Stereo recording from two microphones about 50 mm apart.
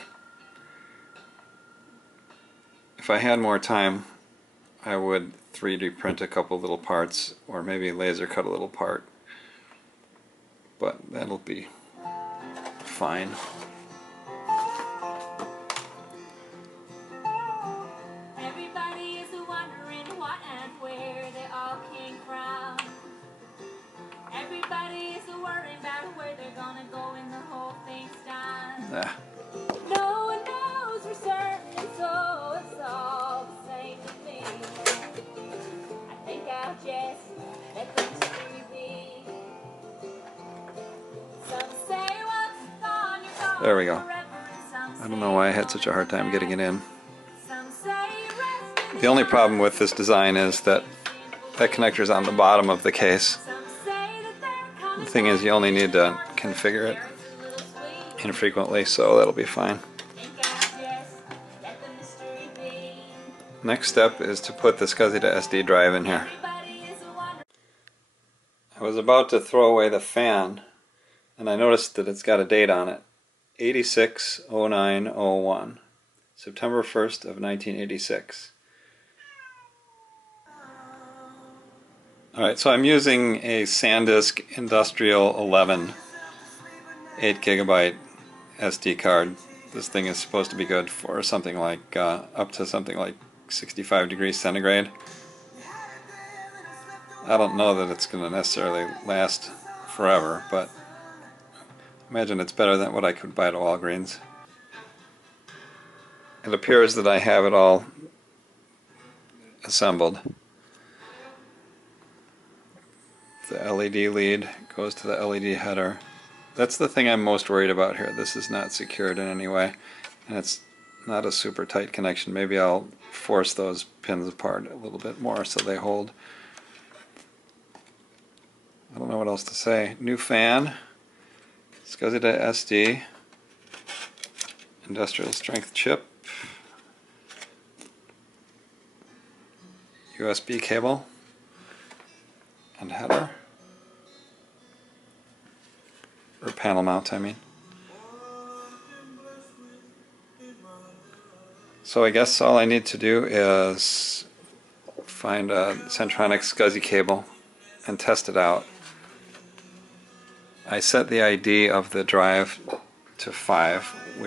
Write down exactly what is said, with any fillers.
If I had more time, I would three D print a couple little parts, or maybe laser cut a little part, but that'll be fine. Everybody is wondering what and where they all came from. Everybody is worrying about where they're gonna go when the whole thing's done. Nah. No one knows for certain, so it's all the same to me. I think I'll just let the mystery be. Some say what's gone, you're gone. There we go. I don't know why I had such a hard time getting it in. The only problem with this design is that that connector is on the bottom of the case. The thing is, you only need to configure it infrequently, so that'll be fine. Next step is to put the SCSI to S D drive in here. I was about to throw away the fan, and I noticed that it's got a date on it. eighty-six oh nine oh one. September first of nineteen eighty-six. Alright, so I'm using a SanDisk Industrial eleven eight gigabyte S D card. This thing is supposed to be good for something like uh, up to something like sixty-five degrees centigrade. I don't know that it's going to necessarily last forever, but I imagine it's better than what I could buy at Walgreens. It appears that I have it all assembled. The L E D lead goes to the L E D header. That's the thing I'm most worried about here. This is not secured in any way, and it's not a super tight connection. Maybe I'll force those pins apart a little bit more so they hold. I don't know what else to say. New fan, SCSI to S D, industrial strength chip, U S B cable, and header. Or panel mount, I mean. So I guess all I need to do is find a Centronics SCSI cable and test it out. I set the I D of the drive to five,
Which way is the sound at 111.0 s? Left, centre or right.
Centre.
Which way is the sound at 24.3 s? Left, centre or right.
Centre.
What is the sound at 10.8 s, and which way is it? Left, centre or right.
Music, centre.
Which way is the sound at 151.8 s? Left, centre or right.
Centre.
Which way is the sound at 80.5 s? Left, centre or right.
Centre.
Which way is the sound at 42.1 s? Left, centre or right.
Centre.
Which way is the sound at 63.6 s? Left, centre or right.
Centre.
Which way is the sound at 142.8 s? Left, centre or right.
Centre.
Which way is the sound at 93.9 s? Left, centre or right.
Centre.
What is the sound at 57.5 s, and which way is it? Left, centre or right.
Music, centre.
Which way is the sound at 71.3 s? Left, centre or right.
Centre.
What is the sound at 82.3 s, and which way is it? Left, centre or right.
Speech, centre.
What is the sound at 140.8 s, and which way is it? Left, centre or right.
Speech, centre.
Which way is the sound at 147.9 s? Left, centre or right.
Centre.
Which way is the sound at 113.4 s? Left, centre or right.
Centre.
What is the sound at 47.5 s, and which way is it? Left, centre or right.
Speech, centre.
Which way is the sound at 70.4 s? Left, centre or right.
Centre.